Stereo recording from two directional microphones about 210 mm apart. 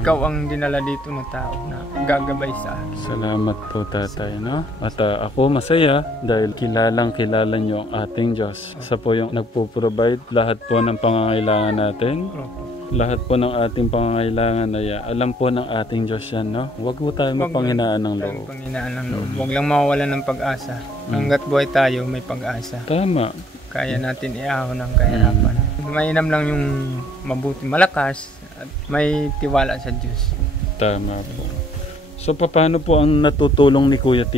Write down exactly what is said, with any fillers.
Ikaw ang dinala dito na tao na gagabay sa akin. Salamat po tatay, no? At uh, ako masaya dahil kilalang kilala nyo ang ating Diyos. Sa po yung nagpo-provide lahat po ng pangangailangan natin. Lahat po ng ating pangangailangan ay uh, alam po ng ating Diyos yan, no? Huwag po tayo mapanghinaan ng loob. Panghinaan ng loob. Huwag lang mawawala ng pag-asa. Hanggat buhay tayo, may pag-asa. Tama. Kaya natin iahon ang kahirapan. Mainam lang yung mabuti, malakas. At may tiwala sa Diyos. Tama po. So paano po ang natutulong ni Kuya Tito?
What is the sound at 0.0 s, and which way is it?
Speech, 5° left (ahead or behind).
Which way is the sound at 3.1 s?
20° left (ahead or behind).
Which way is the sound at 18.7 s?
5° left (ahead or behind).